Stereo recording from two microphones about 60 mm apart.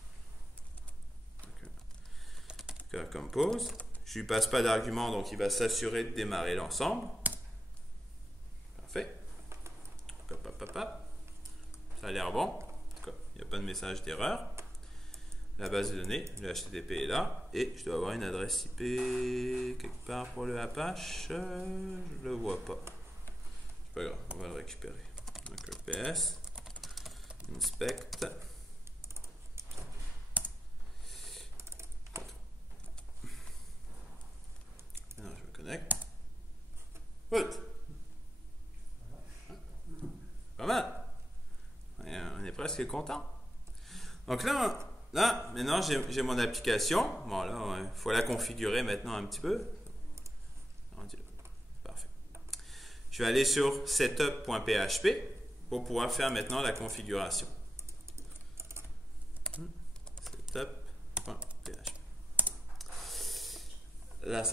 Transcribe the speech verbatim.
Donc, compose. Je ne lui passe pas d'argument, donc il va s'assurer de démarrer l'ensemble. Parfait. Hop, hop, hop, hop. Ça a l'air bon. Il n'y a pas de message d'erreur. La base de données, le H T T P est là. Et je dois avoir une adresse I P quelque part pour le Apache. Je ne le vois pas. C'est pas grave, on va le récupérer. Donc le P S, inspect. Maintenant je me connecte. What? Pas mal. On est presque content. Donc là, là maintenant j'ai mon application. Bon là, il faut la configurer maintenant un petit peu. Parfait. Je vais aller sur setup point P H P pour pouvoir faire maintenant la configuration. setup point P H P. Là, ça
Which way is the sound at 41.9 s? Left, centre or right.
Centre.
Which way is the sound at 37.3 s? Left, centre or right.
Centre.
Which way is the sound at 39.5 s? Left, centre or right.
Centre.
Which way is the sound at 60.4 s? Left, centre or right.
Centre.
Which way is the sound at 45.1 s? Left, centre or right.
Centre.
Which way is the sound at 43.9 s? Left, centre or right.
Centre.